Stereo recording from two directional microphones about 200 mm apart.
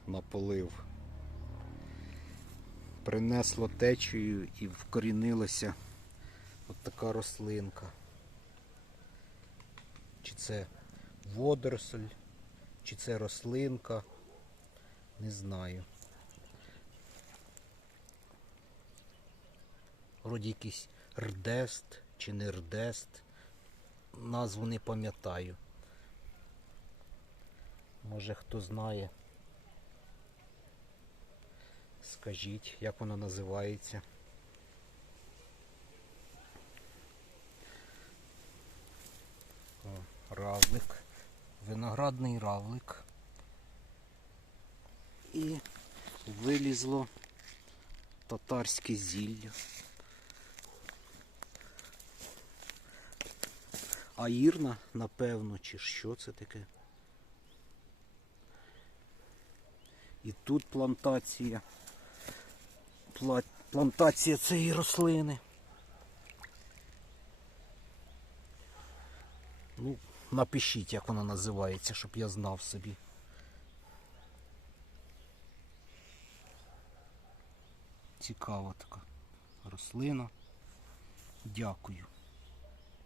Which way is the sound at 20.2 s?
Centre (ahead or behind).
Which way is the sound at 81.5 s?
5° right (ahead or behind).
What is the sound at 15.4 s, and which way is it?
Speech, 5° left (ahead or behind).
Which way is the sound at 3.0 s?
5° left (ahead or behind).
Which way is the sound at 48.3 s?
Centre (ahead or behind).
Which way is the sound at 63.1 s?
10° left (ahead or behind).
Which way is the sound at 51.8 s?
60° right (ahead or behind).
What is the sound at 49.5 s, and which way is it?
Speech, 55° right (ahead or behind).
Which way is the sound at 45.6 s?
65° right (ahead or behind).